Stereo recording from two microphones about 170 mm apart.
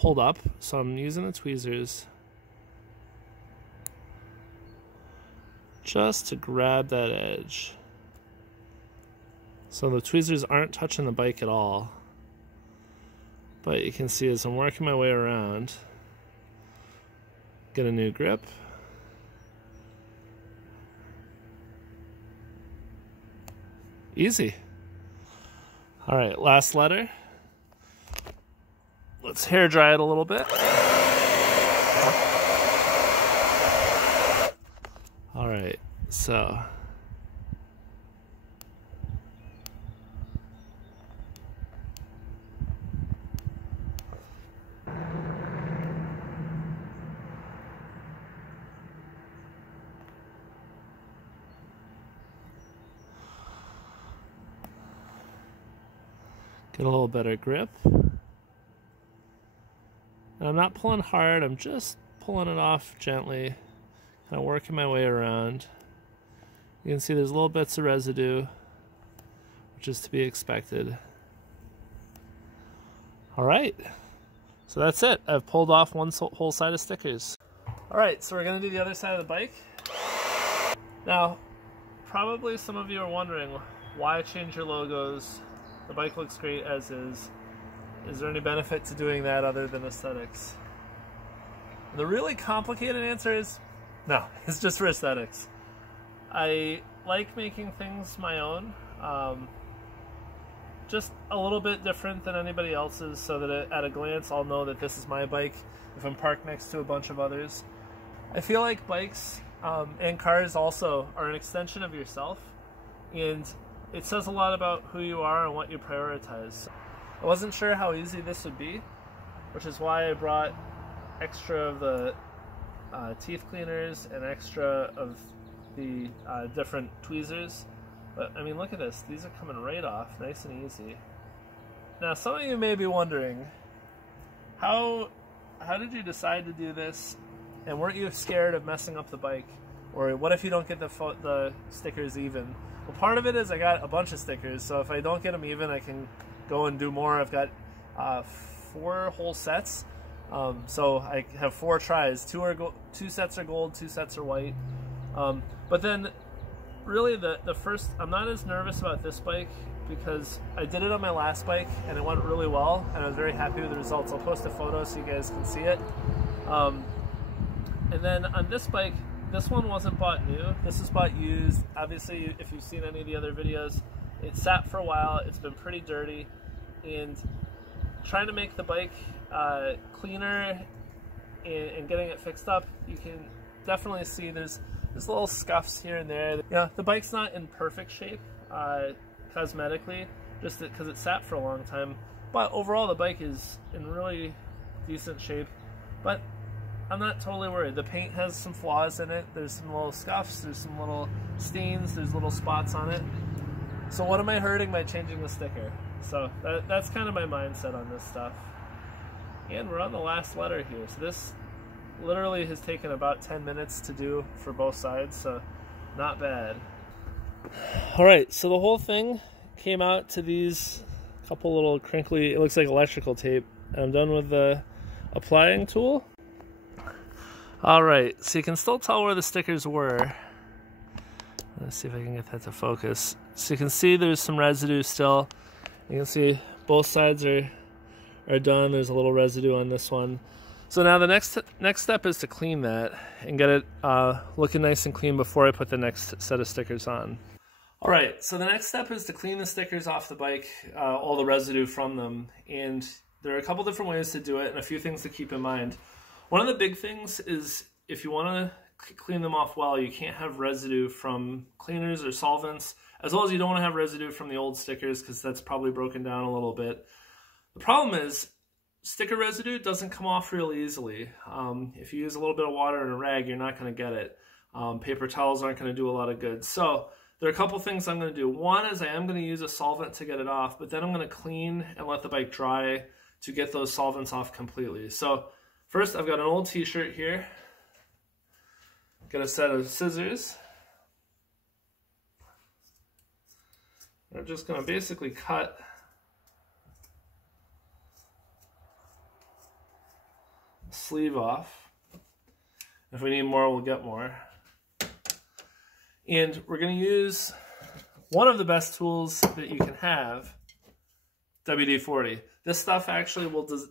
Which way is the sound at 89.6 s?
15° right (ahead or behind).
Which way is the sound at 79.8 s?
5° right (ahead or behind).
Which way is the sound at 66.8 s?
50° right (ahead or behind).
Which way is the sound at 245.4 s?
10° left (ahead or behind).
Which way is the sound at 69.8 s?
50° right (ahead or behind).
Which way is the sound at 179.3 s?
10° right (ahead or behind).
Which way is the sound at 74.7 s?
25° right (ahead or behind).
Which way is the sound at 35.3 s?
50° right (ahead or behind).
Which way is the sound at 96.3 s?
10° right (ahead or behind).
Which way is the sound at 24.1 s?
55° right (ahead or behind).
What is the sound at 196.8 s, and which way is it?
Speech, 10° right (ahead or behind).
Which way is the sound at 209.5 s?
10° right (ahead or behind).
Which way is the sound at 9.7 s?
50° right (ahead or behind).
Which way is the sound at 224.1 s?
45° left (ahead or behind).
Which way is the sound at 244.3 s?
30° left (ahead or behind).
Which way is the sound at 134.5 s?
15° right (ahead or behind).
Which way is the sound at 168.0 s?
10° right (ahead or behind).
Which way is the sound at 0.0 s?
55° right (ahead or behind).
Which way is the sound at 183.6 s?
10° right (ahead or behind).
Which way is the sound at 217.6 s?
50° left (ahead or behind).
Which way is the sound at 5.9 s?
40° right (ahead or behind).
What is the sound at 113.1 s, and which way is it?
Speech, 10° right (ahead or behind).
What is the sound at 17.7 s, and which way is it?
Speech, 60° right (ahead or behind).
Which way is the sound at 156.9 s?
10° right (ahead or behind).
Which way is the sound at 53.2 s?
35° right (ahead or behind).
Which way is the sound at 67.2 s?
50° right (ahead or behind).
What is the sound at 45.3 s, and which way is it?
Vehicle, 90° left.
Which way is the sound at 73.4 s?
40° right (ahead or behind).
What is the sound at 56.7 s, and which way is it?
Speech, 50° right (ahead or behind).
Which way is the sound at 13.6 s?
45° right (ahead or behind).